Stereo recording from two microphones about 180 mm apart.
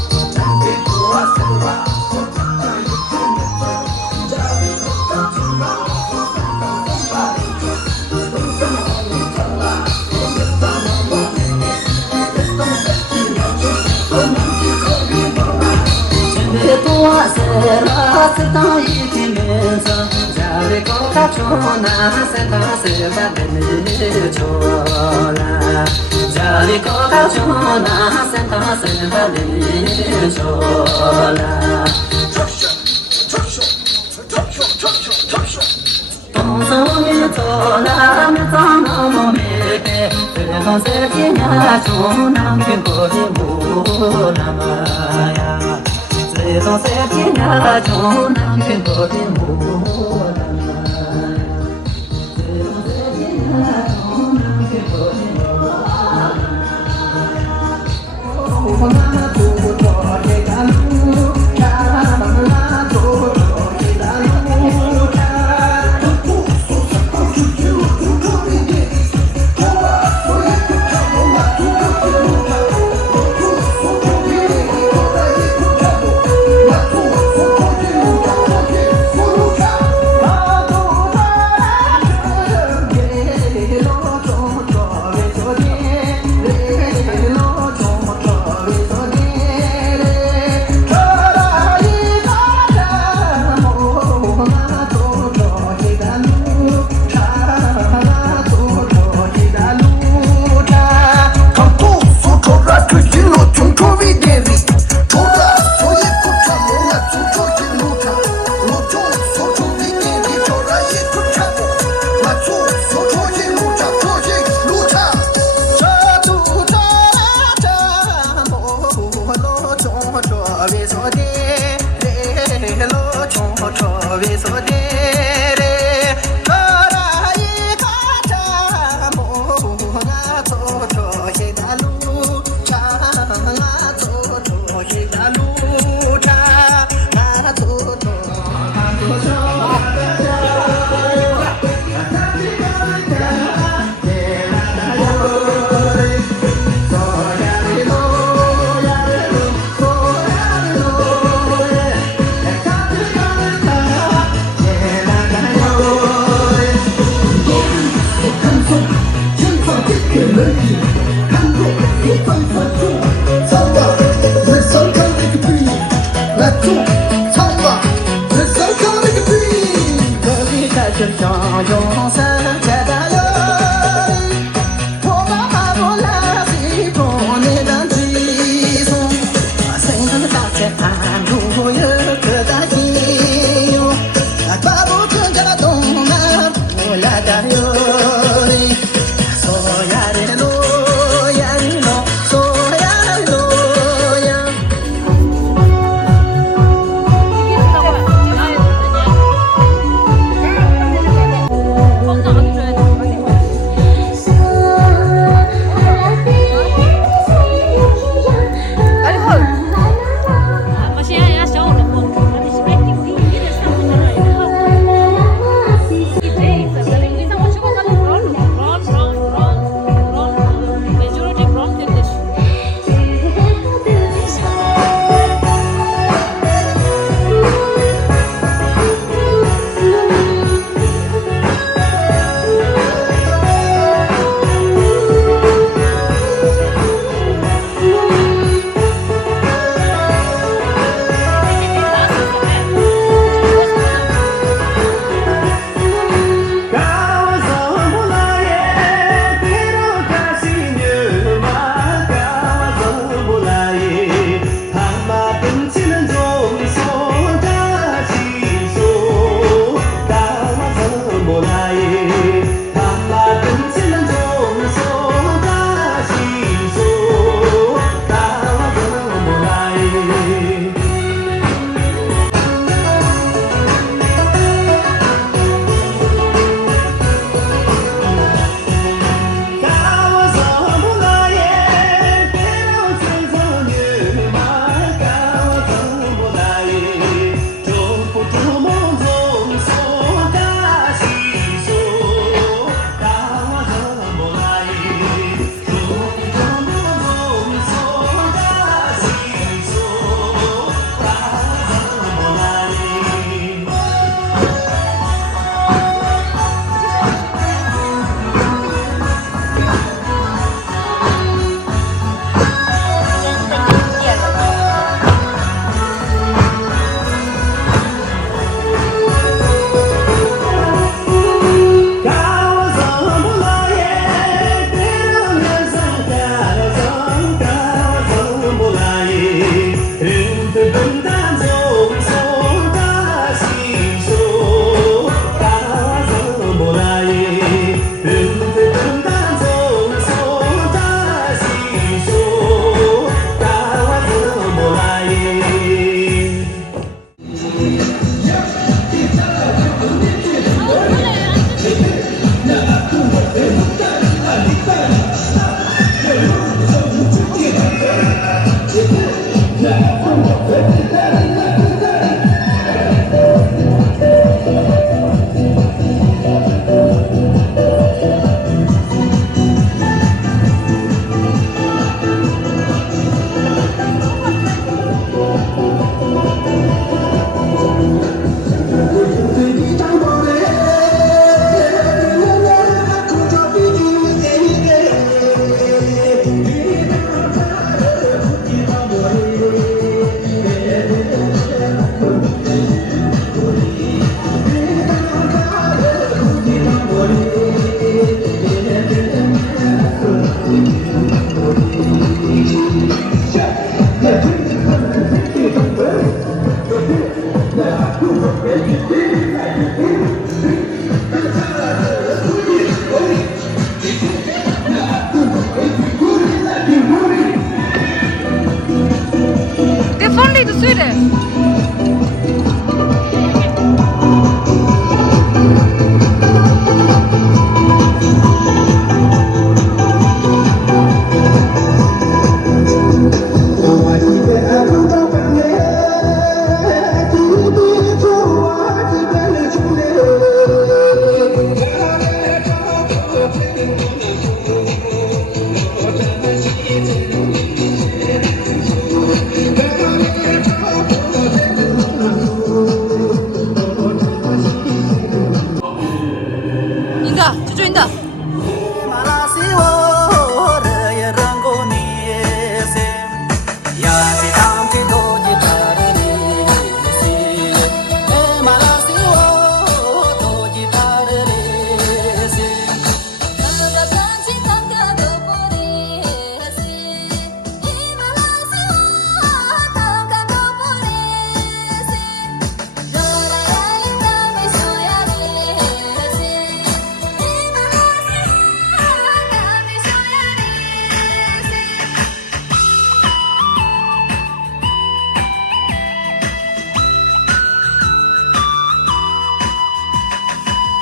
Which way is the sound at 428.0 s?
15° left (ahead or behind).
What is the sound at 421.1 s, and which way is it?
Music, 55° left (ahead or behind).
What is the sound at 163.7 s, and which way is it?
Music, 15° left (ahead or behind).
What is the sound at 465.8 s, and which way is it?
Music, 55° left (ahead or behind).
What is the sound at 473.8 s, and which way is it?
Music, 25° left (ahead or behind).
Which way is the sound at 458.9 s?
15° left (ahead or behind).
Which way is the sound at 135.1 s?
50° left (ahead or behind).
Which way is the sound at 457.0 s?
35° right (ahead or behind).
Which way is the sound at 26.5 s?
Centre (ahead or behind).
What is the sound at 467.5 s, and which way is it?
Music, 25° left (ahead or behind).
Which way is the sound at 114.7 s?
50° left (ahead or behind).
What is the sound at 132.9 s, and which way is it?
Music, 55° left (ahead or behind).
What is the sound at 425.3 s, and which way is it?
Music, 50° left (ahead or behind).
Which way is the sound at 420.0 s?
20° left (ahead or behind).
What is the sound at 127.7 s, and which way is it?
Music, 20° left (ahead or behind).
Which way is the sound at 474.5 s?
55° left (ahead or behind).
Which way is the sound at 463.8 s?
15° left (ahead or behind).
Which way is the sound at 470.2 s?
25° left (ahead or behind).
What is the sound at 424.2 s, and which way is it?
Music, 20° left (ahead or behind).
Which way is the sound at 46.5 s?
15° right (ahead or behind).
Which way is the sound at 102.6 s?
5° right (ahead or behind).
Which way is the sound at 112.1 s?
15° left (ahead or behind).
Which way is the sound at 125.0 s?
Centre (ahead or behind).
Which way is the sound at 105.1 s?
20° left (ahead or behind).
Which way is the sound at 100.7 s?
40° right (ahead or behind).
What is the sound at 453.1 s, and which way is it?
Music, 50° left (ahead or behind).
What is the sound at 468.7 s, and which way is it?
Music, 55° left (ahead or behind).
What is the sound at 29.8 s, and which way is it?
Music, centre (ahead or behind).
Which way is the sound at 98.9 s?
55° right (ahead or behind).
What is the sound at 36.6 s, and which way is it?
Music, 5° right (ahead or behind).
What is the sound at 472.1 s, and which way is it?
Music, 55° left (ahead or behind).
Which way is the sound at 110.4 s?
15° left (ahead or behind).